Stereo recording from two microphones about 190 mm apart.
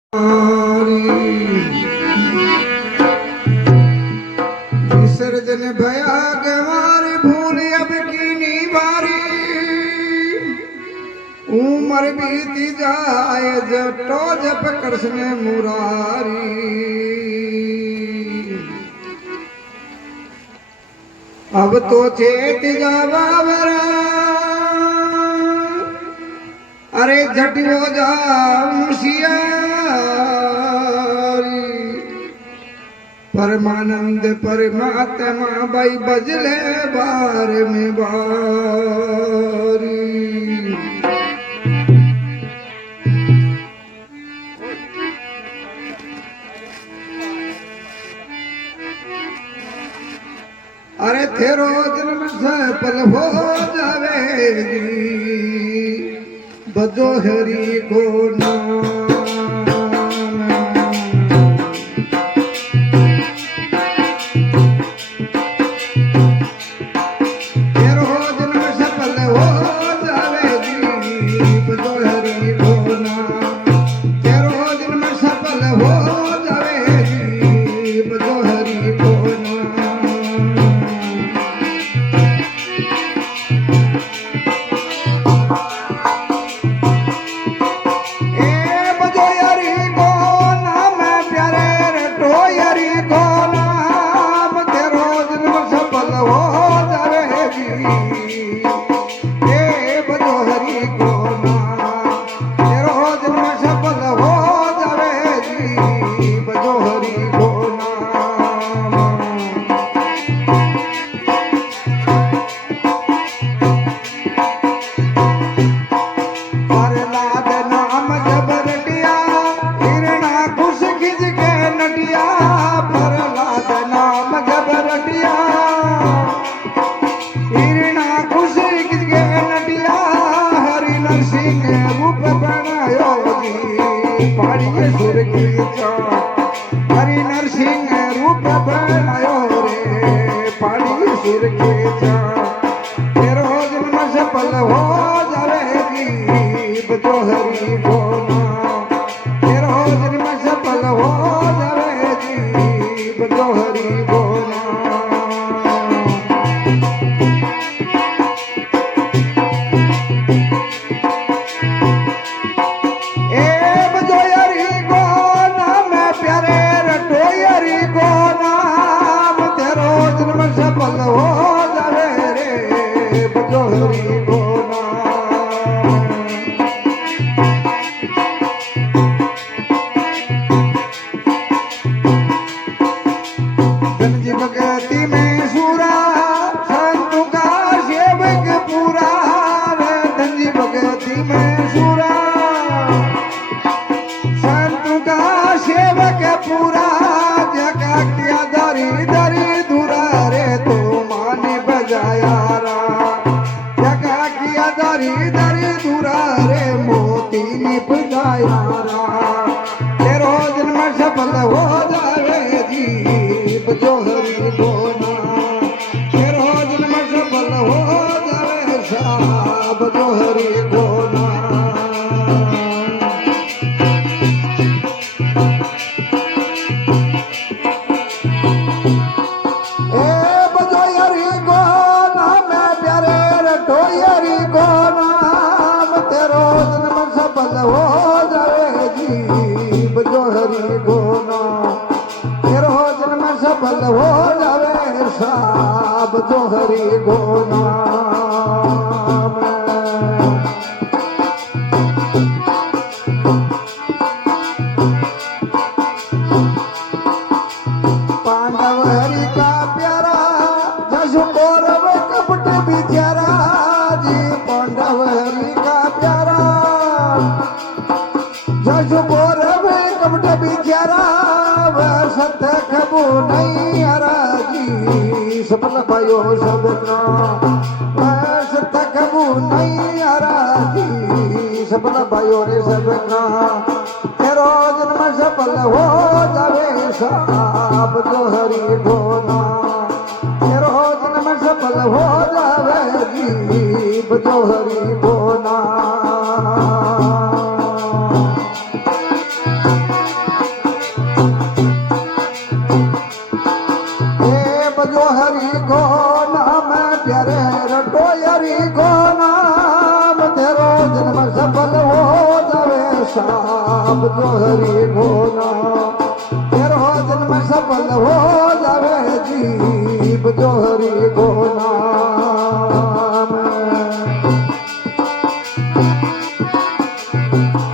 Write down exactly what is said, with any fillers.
विसर्जन भया गवार भूल अब की बारी उम्र बीती जाए जटो जप कृष्ण मुरारी अब तो चेत जावा अरे जटियो जाऊं परमानंद परमात्मा भाई बजले बार में बारी अरे तेरो जन्म सफल हो जावेगी बदो हरि को नाम तेरो जन्म सफल हो जावेगी बदो हरि को नाम तेरो जन्म सफल हो जावेगी बदो हरि को हरि नरसिंह रूप बनायो रे पाड़ी सुर के जा तेरो जन्म सफल हो जावेगी बजो हरि को नाम तेरो जन्म सफल हो जावेगी बजो हरि को सफल हो जावे रे बजो हरि को जो हरि गो नाम पांडव हरि का प्यारा जसु कौरव कपट बिचारा जी पांडव हरि का प्यारा जसु कौरव कपट बिचारा वह सत खबो नहीं हरा जी सफल भयो सबना बस तकबू नहीं आराधी सफल भयो रे सबना तेरो जन्म सफल हो जावे साब जो हरि गोना तेरो जन्म सफल हो जावे जीव जो हरि गोना जो हरि को नाम प्यारे रटो हरि को नाम तेरो जन्म सफल हो जावे साब जो हरि को नाम तेरो जन्म सफल हो जावे जीव जो हरि को नाम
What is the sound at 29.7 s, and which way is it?
Music, 10° right (ahead or behind).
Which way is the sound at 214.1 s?
40° left (ahead or behind).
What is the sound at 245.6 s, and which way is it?
Music, 25° left (ahead or behind).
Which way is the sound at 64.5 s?
10° right (ahead or behind).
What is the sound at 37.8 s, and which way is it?
Music, 10° right (ahead or behind).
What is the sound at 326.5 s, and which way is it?
Music, 20° left (ahead or behind).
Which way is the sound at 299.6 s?
25° left (ahead or behind).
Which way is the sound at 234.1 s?
20° left (ahead or behind).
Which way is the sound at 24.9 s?
10° right (ahead or behind).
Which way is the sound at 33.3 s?
10° right (ahead or behind).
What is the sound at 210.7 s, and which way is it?
Music, 10° left (ahead or behind).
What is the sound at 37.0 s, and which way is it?
A man's voice, 10° right (ahead or behind).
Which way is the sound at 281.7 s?
25° left (ahead or behind).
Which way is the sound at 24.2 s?
15° right (ahead or behind).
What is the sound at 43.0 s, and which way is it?
Music, 45° left (ahead or behind).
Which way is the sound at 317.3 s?
20° left (ahead or behind).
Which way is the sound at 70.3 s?
10° right (ahead or behind).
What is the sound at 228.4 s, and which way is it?
Music, 25° left (ahead or behind).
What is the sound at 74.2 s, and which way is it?
Music, 10° right (ahead or behind).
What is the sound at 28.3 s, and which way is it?
A man's voice, 5° right (ahead or behind).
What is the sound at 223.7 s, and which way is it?
Music, 30° left (ahead or behind).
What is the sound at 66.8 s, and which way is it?
Music, 10° right (ahead or behind).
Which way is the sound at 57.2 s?
10° right (ahead or behind).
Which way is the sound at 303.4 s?
25° left (ahead or behind).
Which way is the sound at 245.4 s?
40° left (ahead or behind).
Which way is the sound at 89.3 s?
15° left (ahead or behind).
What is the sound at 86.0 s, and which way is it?
Music, 5° right (ahead or behind).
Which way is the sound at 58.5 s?
10° right (ahead or behind).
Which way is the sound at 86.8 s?
5° left (ahead or behind).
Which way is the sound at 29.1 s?
10° right (ahead or behind).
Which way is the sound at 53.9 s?
45° left (ahead or behind).